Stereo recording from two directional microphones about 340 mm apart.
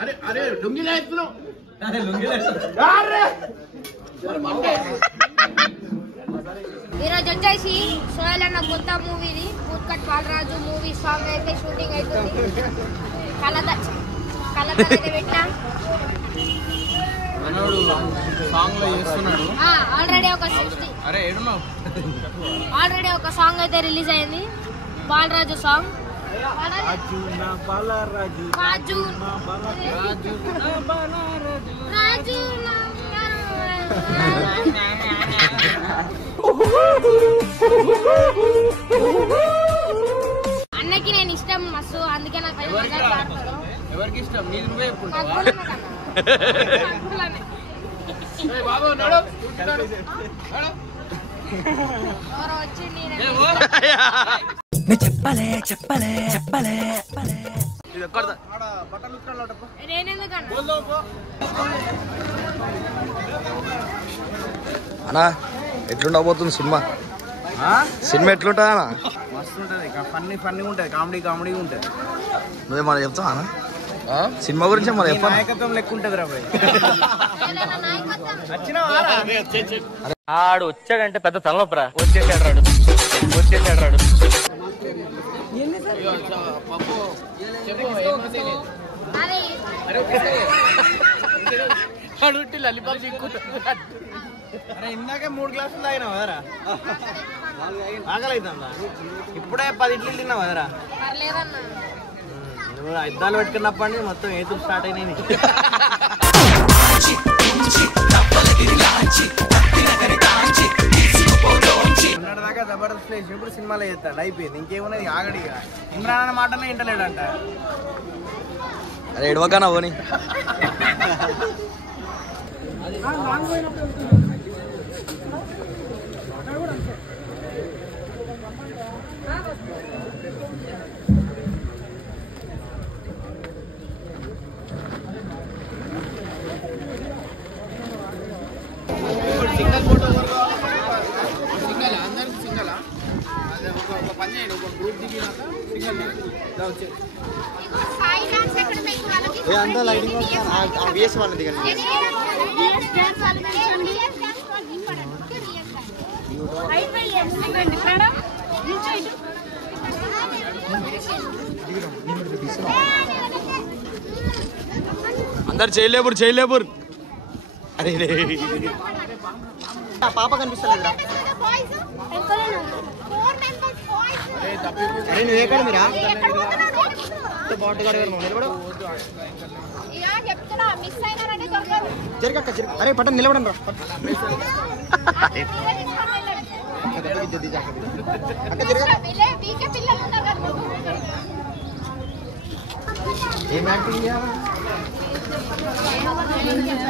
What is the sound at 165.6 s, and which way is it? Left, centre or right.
Speech, centre.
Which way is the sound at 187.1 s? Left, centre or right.
Right.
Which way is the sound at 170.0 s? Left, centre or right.
Centre.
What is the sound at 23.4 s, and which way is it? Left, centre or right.
Speech, centre.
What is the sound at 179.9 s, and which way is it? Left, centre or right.
Speech, right.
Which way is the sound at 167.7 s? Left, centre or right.
Centre.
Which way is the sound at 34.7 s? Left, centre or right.
Right.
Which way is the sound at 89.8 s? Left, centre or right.
Right.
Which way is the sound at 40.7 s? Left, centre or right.
Centre.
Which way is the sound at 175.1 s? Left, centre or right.
Right.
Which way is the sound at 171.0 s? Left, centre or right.
Right.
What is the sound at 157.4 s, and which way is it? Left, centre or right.
Hubbub, right.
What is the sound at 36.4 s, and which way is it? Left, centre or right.
Speech, centre.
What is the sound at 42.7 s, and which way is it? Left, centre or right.
Speech, right.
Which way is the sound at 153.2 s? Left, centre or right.
Right.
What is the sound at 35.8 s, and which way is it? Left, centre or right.
Speech, centre.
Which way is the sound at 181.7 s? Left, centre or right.
Centre.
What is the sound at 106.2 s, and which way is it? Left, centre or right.
Music, centre.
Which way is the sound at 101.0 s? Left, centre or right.
Centre.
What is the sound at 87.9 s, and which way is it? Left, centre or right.
Speech, centre.